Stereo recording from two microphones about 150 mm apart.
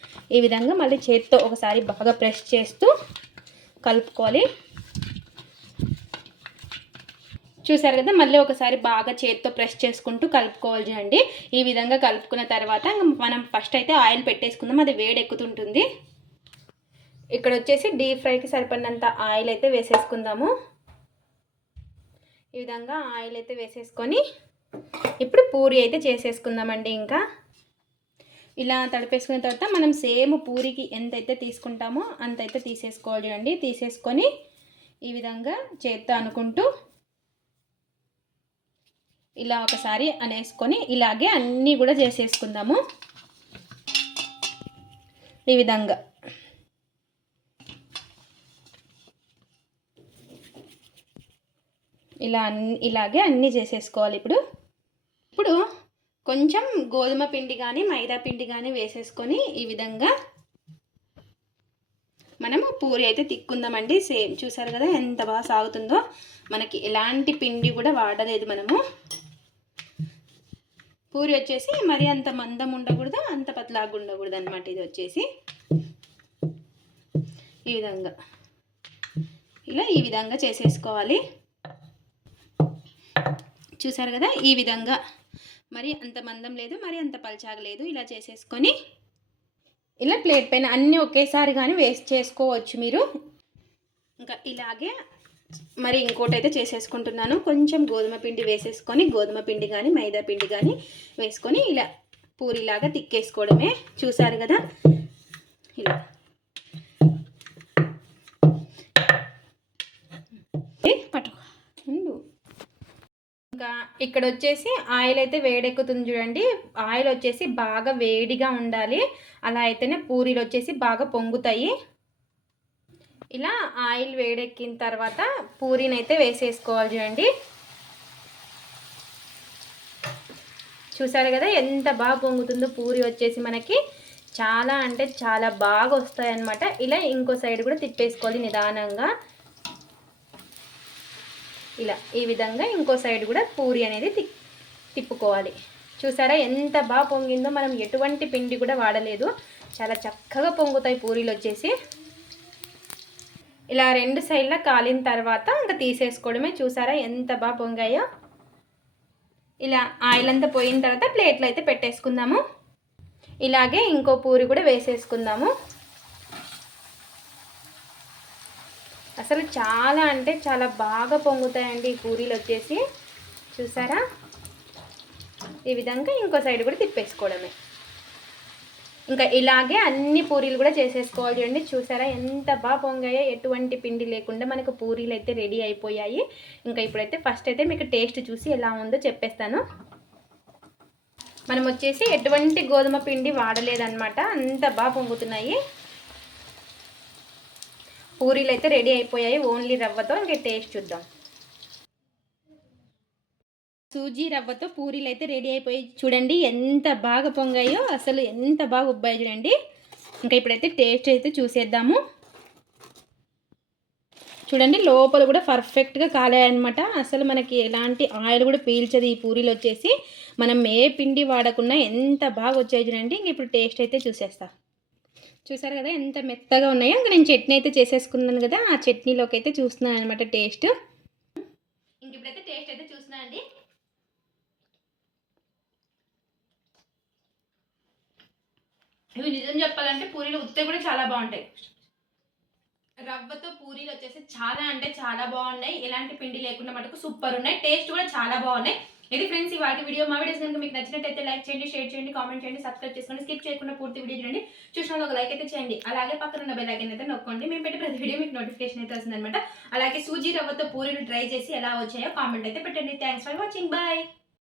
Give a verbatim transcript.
ఈ విధంగా మళ్ళీ చేతితో ఒకసారి బాగా ప్రెస్ చేస్తూ కలుపుకోవాలి. చూసారు కదా, మళ్ళీ ఒకసారి బాగా చేతితో ప్రెస్ చేసుకుంటూ కలుపుకోవాలి అండి. ఈ విధంగా కలుపుకున్న తర్వాత మనం ఫస్ట్ అయితే ఆయిల్ పెట్టేసుకుందాం, అది వేడెక్కుతుంటుంది. ఇక్కడ వచ్చేసి డీప్ ఫ్రైకి సరిపడినంత ఆయిల్ అయితే వేసేసుకుందాము. ఈ విధంగా ఆయిల్ అయితే వేసేసుకొని ఇప్పుడు పూరి అయితే చేసేసుకుందామండి. ఇంకా ఇలా తడిపేసుకున్న తర్వాత మనం సేమ్ పూరికి ఎంతైతే తీసుకుంటామో అంతైతే తీసేసుకోవాలి అండి. తీసేసుకొని ఈ విధంగా చేత్తో అనుకుంటూ ఇలా ఒకసారి అనేసుకొని ఇలాగే అన్నీ కూడా చేసేసుకుందాము. ఈ విధంగా ఇలా అన్ని ఇలాగే అన్నీ చేసేసుకోవాలి. ఇప్పుడు ఇప్పుడు కొంచెం గోధుమ పిండి కానీ మైదా పిండి కానీ వేసేసుకొని ఈ విధంగా మనము పూరి అయితే తిక్కుందామండి. సేమ్ చూసారు కదా ఎంత బాగా సాగుతుందో, మనకి ఎలాంటి పిండి కూడా వాడలేదు మనము. పూరి వచ్చేసి మరి అంత మందం ఉండకూడదు, అంత పతలాగా ఉండకూడదు అనమాట. ఇది వచ్చేసి ఈ విధంగా ఇలా ఈ విధంగా చేసేసుకోవాలి. చూసారు కదా, ఈ విధంగా మరి అంత మందం లేదు, మరి అంత పల్చాగా లేదు. ఇలా చేసేసుకొని ఇలా ప్లేట్ పైన అన్నీ ఒకేసారి కానీ వేస్ట్ చేసుకోవచ్చు మీరు. ఇంకా ఇలాగే మరి ఇంకోటి అయితే చేసేసుకుంటున్నాను. కొంచెం గోధుమ పిండి వేసేసుకొని గోధుమ పిండి కానీ మైదా పిండి కానీ వేసుకొని ఇలా పూరిలాగా తిక్కేసుకోవడమే. చూసారు కదా, ఇలా పట్టు. ఇంకా ఇక్కడ వచ్చేసి ఆయిల్ అయితే వేడెక్కుతుంది చూడండి. ఆయిల్ వచ్చేసి బాగా వేడిగా ఉండాలి, అలా అయితేనే పూరీలు వచ్చేసి బాగా పొంగుతాయి. ఇలా ఆయిల్ వేడెక్కిన తర్వాత పూరీని అయితే వేసేసుకోవాలి చూడండి. చూసారు కదా ఎంత బాగా పొంగుతుందో పూరి వచ్చేసి మనకి చాలా అంటే చాలా బాగా వస్తాయి అన్నమాట. ఇలా ఇంకో సైడ్ కూడా తిప్పేసుకోవాలి నిదానంగా. ఇలా ఈ విధంగా ఇంకో సైడ్ కూడా పూరి అనేది తిప్పుకోవాలి. చూసారా ఎంత బాగా పొంగిందో, మనం ఎటువంటి పిండి కూడా వాడలేదు, చాలా చక్కగా పొంగుతాయి పూరీలు వచ్చేసి. ఇలా రెండు సైడ్లా కాలిన తర్వాత ఇంకా తీసేసుకోవడమే. చూసారా ఎంత బాగా పొంగాయో. ఇలా ఆయిల్ అంతా పోయిన తర్వాత ప్లేట్లో అయితే పెట్టేసుకుందాము. ఇలాగే ఇంకో పూరి కూడా వేసేసుకుందాము. అసలు చాలా అంటే చాలా బాగా పొంగుతాయండి ఈ పూరీలు వచ్చేసి. చూసారా, ఈ విధంగా ఇంకో సైడ్ కూడా తిప్పేసుకోవడమే. ఇంకా ఇలాగే అన్ని పూరీలు కూడా చేసేసుకోవాలి చూడండి. చూసారా ఎంత బాగా పొంగాయో, ఎటువంటి పిండి లేకుండా మనకు పూరీలు అయితే రెడీ అయిపోయాయి. ఇంకా ఇప్పుడైతే ఫస్ట్ అయితే మీకు టేస్ట్ చూసి ఎలా ఉందో చెప్పేస్తాను. మనం వచ్చేసి ఎటువంటి గోధుమ పిండి వాడలేదన్నమాట, అంత బాగా పొంగుతున్నాయి. పూరీలు అయితే రెడీ అయిపోయాయి ఓన్లీ రవ్వతో. ఇంకా టేస్ట్ చూద్దాం. సూజీ రవ్వతో పూరీలు అయితే రెడీ అయిపోయాయి చూడండి, ఎంత బాగా పొంగాయో, అసలు ఎంత బాగా ఉబ్బాయి చూడండి. ఇంకా ఇప్పుడైతే టేస్ట్ అయితే చూసేద్దాము. చూడండి లోపల కూడా పర్ఫెక్ట్గా కాలాయన్నమాట. అసలు మనకి ఎలాంటి ఆయిల్ కూడా పీల్చదు ఈ పూరీలు వచ్చేసి. మనం ఏ పిండి వాడకుండా ఎంత బాగా వచ్చాయి చూడండి. ఇంక ఇప్పుడు టేస్ట్ అయితే చూసేస్తా. చూసారు కదా ఎంత మెత్తగా ఉన్నాయో. ఇంకా నేను చట్నీ అయితే చేసేసుకున్నాను కదా, ఆ చట్నీలోకి అయితే చూస్తున్నాను అనమాట టేస్ట్. ఇంక ఇప్పుడైతే టేస్ట్ అయితే చూస్తున్నాను అండి. ఇవి నిజం చెప్పాలంటే పూరీలు ఉత్తే కూడా చాలా బాగుంటాయి. రవ్వతో పూరీలు వచ్చేసి చాలా అంటే చాలా బాగున్నాయి, ఎలాంటి పిండి లేకుండా మటుకు సూపర్ ఉన్నాయి. టేస్ట్ కూడా చాలా బాగున్నాయి. ఇది ఫ్రెండ్స్ ఇవాళ వీడియో. మా వీడియోస్ కనుక మీకు నచ్చినట్టయితే లైక్ చేయండి, షేర్ చేయండి, కామెంట్ చేయండి, సబ్స్క్రైబ్ చేసుకోండి. స్కిప్ చేయకుండా పూర్తి వీడియో చూడండి. చూసిన ఒక లైక్ అయితే చేయండి. అలాగే పక్కన ఉన్న బెల్ ఐకాన్ అయితే నొక్కండి. మేము పెట్టే ప్రతి వీడియో మీకు నోటిఫికేషన్ అయితే వస్తుంది అనమాట. అలాగే సూజీ రవ్వతో పూరీలు ట్రై చేసి ఎలా వచ్చాయో కామెంట్ అయితే పెట్టండి. Thanks for watching. బాయ్.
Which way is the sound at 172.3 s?
10° left (ahead or behind).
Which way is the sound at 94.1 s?
50° left (ahead or behind).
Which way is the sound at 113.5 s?
5° right (ahead or behind).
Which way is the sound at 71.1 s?
55° left (ahead or behind).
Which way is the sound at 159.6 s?
5° right (ahead or behind).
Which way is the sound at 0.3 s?
35° right (ahead or behind).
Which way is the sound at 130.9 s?
10° right (ahead or behind).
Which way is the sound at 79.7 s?
50° left (ahead or behind).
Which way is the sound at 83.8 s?
50° left (ahead or behind).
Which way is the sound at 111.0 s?
Centre (ahead or behind).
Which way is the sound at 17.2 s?
5° left (ahead or behind).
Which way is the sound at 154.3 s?
Centre (ahead or behind).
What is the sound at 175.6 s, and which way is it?
A woman's voice, 5° left (ahead or behind).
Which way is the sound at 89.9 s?
20° right (ahead or behind).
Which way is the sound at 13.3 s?
10° left (ahead or behind).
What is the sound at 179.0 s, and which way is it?
A woman's voice, centre (ahead or behind).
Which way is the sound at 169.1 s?
Centre (ahead or behind).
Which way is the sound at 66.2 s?
50° left (ahead or behind).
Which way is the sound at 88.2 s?
45° left (ahead or behind).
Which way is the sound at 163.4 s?
5° right (ahead or behind).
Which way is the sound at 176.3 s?
10° left (ahead or behind).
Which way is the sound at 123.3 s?
Centre (ahead or behind).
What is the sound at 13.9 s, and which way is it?
A woman's voice, 25° right (ahead or behind).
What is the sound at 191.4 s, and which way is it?
Speech, centre (ahead or behind).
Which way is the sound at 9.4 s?
20° right (ahead or behind).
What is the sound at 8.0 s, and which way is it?
A woman's voice, 25° right (ahead or behind).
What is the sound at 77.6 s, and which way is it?
Speech, 55° left (ahead or behind).